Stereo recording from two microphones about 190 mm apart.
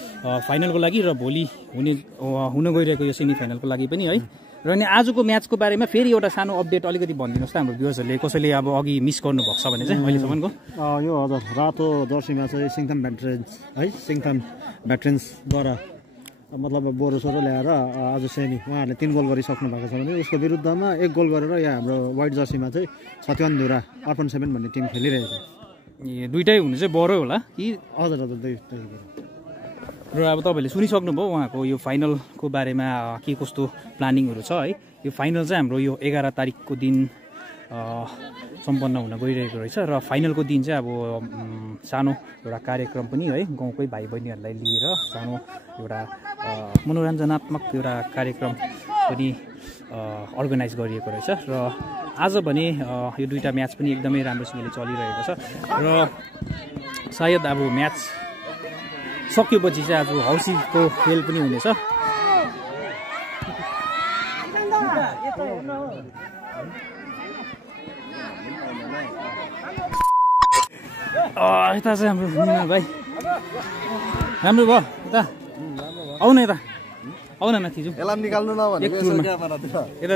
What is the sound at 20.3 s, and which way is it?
Speech, 65° left (ahead or behind).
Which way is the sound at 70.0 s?
Centre (ahead or behind).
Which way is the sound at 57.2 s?
Centre (ahead or behind).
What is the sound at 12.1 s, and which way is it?
Speech, 55° left (ahead or behind).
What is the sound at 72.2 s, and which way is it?
Speech, 15° left (ahead or behind).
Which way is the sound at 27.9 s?
65° left (ahead or behind).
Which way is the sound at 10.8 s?
20° left (ahead or behind).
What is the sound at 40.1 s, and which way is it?
Speech, centre (ahead or behind).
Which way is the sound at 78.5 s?
15° left (ahead or behind).